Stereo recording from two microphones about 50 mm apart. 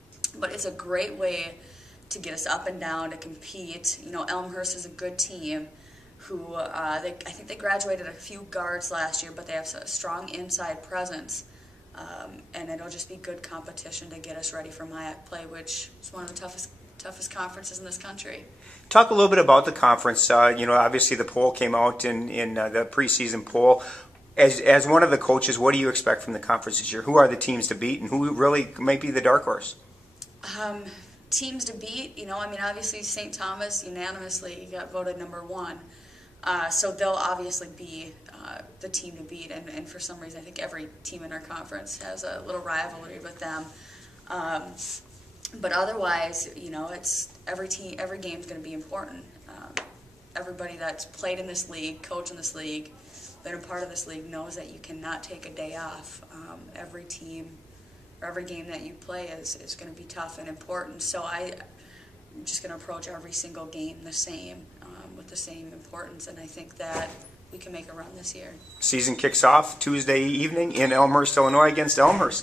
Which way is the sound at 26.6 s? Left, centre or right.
Centre.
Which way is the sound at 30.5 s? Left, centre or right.
Centre.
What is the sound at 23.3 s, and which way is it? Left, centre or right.
Speech, centre.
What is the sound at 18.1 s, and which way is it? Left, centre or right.
Speech, centre.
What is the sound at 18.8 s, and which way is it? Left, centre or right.
Speech, centre.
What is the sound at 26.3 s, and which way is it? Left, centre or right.
Speech, centre.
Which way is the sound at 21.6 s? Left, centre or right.
Centre.